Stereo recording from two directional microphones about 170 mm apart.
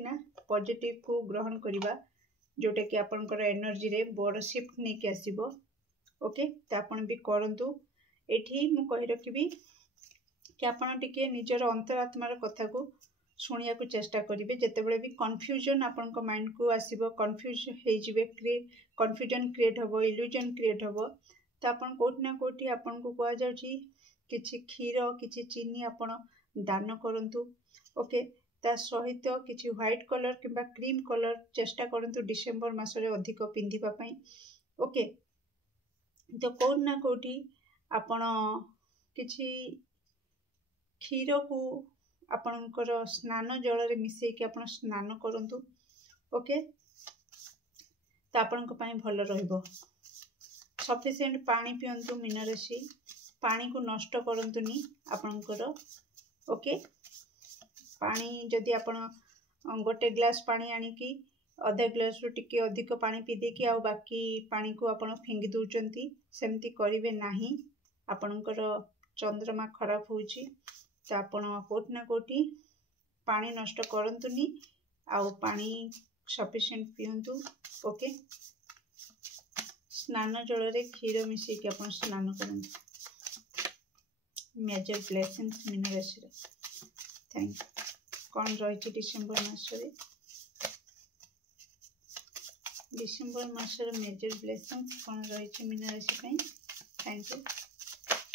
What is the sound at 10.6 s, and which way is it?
Speech, 30° right (ahead or behind).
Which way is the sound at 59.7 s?
35° right (ahead or behind).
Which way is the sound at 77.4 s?
15° right (ahead or behind).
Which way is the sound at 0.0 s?
40° right (ahead or behind).